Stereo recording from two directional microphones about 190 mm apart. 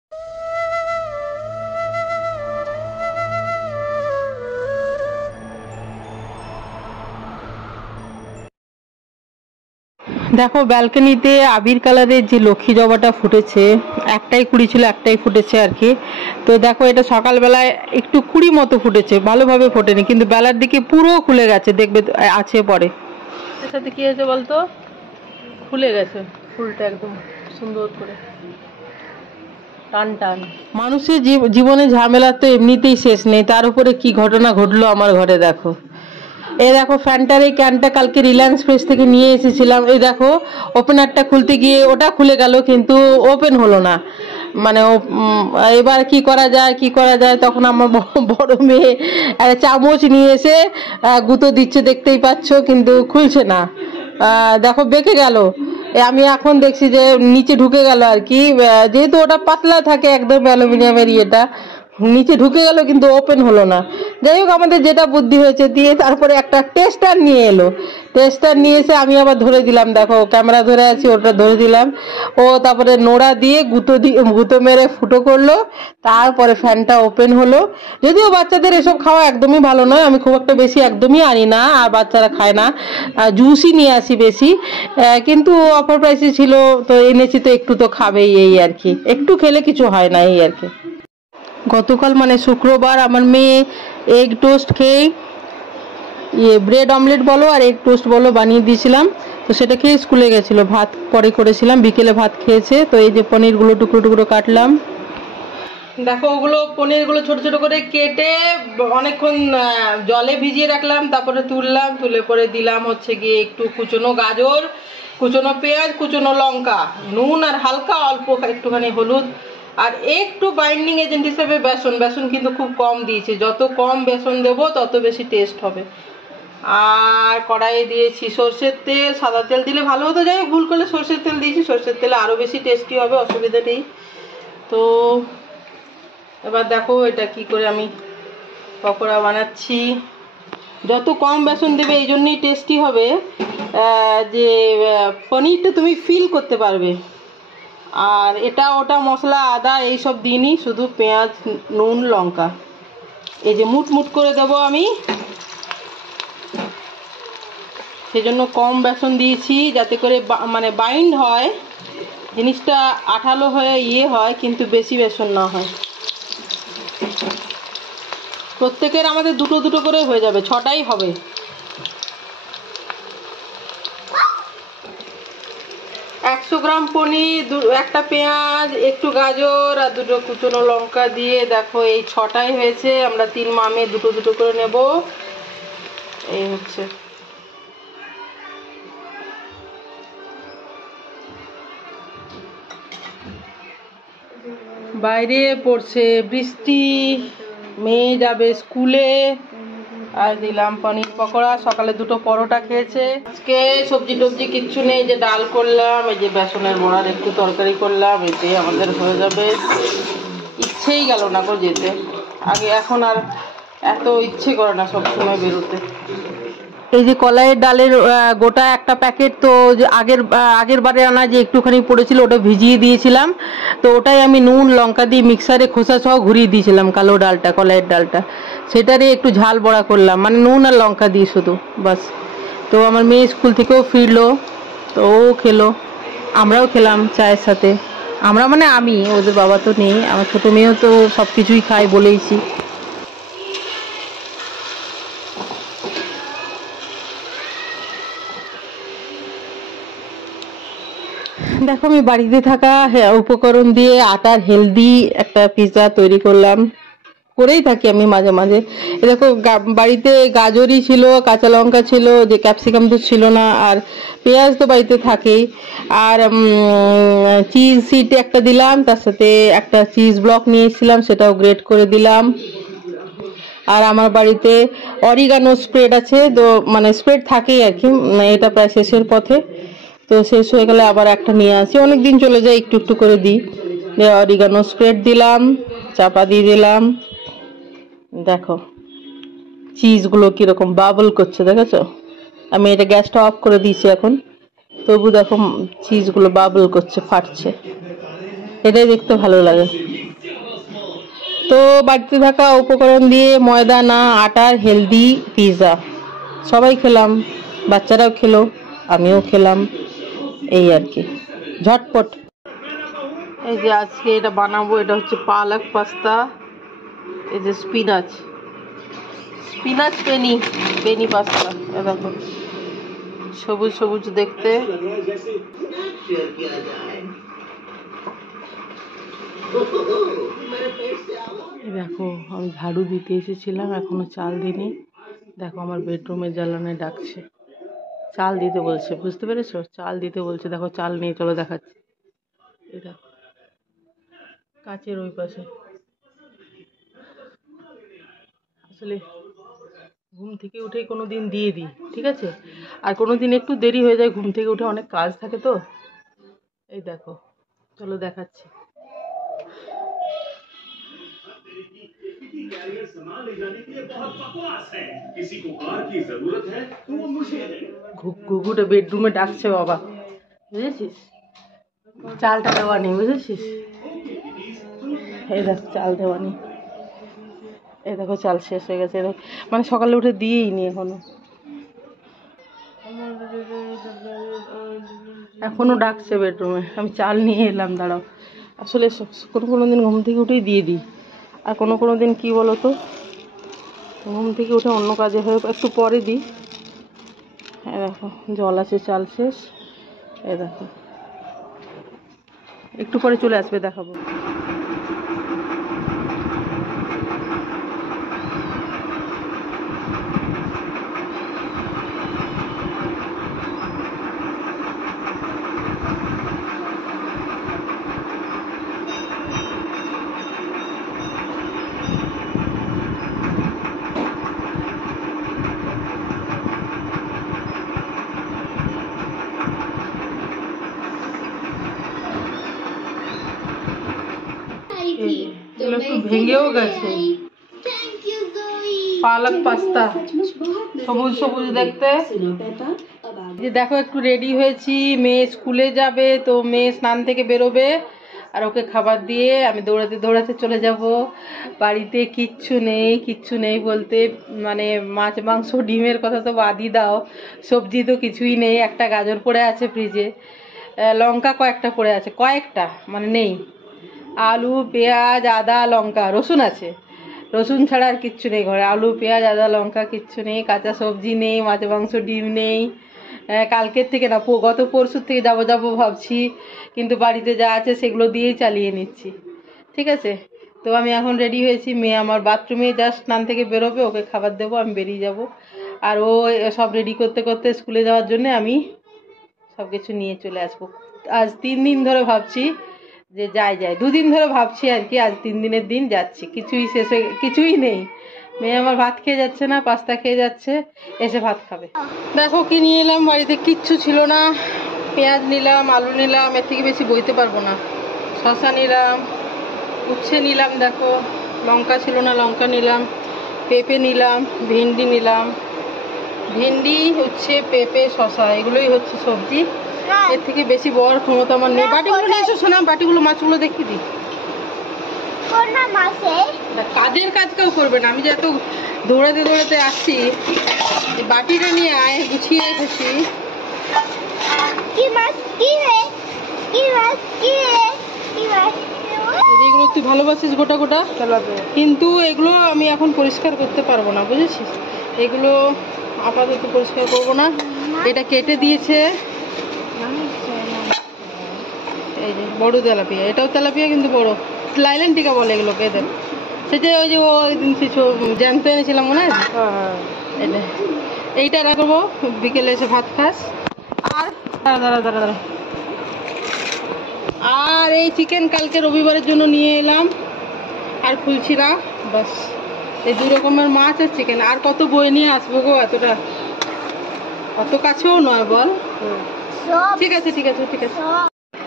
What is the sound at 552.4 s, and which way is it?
A woman's voice, 45° left (ahead or behind).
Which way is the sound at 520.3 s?
45° left (ahead or behind).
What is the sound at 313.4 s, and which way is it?
A man's voice, centre (ahead or behind).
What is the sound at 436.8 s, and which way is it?
A child's voice, 20° left (ahead or behind).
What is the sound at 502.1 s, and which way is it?
A woman's voice, 40° left (ahead or behind).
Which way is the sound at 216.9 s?
30° right (ahead or behind).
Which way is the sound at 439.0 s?
Centre (ahead or behind).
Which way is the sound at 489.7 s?
5° left (ahead or behind).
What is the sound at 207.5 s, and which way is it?
Speech, 15° right (ahead or behind).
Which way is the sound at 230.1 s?
20° right (ahead or behind).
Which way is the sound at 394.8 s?
20° right (ahead or behind).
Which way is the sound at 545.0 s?
45° left (ahead or behind).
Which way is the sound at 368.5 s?
10° left (ahead or behind).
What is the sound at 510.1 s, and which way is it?
A woman's voice, 55° left (ahead or behind).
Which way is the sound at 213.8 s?
20° right (ahead or behind).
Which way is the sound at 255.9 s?
30° right (ahead or behind).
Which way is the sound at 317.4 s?
5° right (ahead or behind).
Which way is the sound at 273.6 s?
30° right (ahead or behind).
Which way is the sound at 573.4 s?
50° left (ahead or behind).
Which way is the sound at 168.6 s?
30° right (ahead or behind).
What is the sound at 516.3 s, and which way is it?
A woman's voice, 45° left (ahead or behind).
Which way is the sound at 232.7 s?
30° right (ahead or behind).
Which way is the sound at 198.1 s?
10° left (ahead or behind).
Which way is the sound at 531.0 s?
50° left (ahead or behind).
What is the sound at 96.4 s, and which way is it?
Speech, 30° right (ahead or behind).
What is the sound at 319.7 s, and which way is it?
A man's voice, centre (ahead or behind).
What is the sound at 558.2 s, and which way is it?
A woman's voice, 45° left (ahead or behind).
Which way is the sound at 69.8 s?
25° right (ahead or behind).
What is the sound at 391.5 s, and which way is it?
Speech, 5° right (ahead or behind).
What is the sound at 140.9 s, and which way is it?
Speech, 30° right (ahead or behind).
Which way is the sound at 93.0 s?
35° right (ahead or behind).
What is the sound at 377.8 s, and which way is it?
A woman's voice, 10° right (ahead or behind).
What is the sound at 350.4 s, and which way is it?
A man's voice, 5° right (ahead or behind).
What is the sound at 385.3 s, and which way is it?
Speech, 15° right (ahead or behind).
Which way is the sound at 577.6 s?
40° left (ahead or behind).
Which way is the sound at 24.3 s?
5° left (ahead or behind).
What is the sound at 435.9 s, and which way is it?
A man's voice, centre (ahead or behind).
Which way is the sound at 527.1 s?
50° left (ahead or behind).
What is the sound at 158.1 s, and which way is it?
Speech, 25° right (ahead or behind).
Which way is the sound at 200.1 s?
Centre (ahead or behind).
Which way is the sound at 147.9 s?
30° right (ahead or behind).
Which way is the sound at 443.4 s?
Centre (ahead or behind).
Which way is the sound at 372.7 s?
5° left (ahead or behind).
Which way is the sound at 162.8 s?
35° right (ahead or behind).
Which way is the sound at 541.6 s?
35° left (ahead or behind).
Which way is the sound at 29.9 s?
40° right (ahead or behind).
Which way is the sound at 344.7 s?
5° right (ahead or behind).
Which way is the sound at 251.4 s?
35° right (ahead or behind).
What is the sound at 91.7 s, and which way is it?
Speech, 40° right (ahead or behind).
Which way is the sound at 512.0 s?
35° left (ahead or behind).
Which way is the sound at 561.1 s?
45° left (ahead or behind).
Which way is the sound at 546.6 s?
40° left (ahead or behind).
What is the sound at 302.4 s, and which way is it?
Speech, 30° right (ahead or behind).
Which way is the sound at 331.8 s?
5° left (ahead or behind).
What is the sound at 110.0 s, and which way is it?
Speech, centre (ahead or behind).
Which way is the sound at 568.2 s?
50° left (ahead or behind).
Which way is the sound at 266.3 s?
25° right (ahead or behind).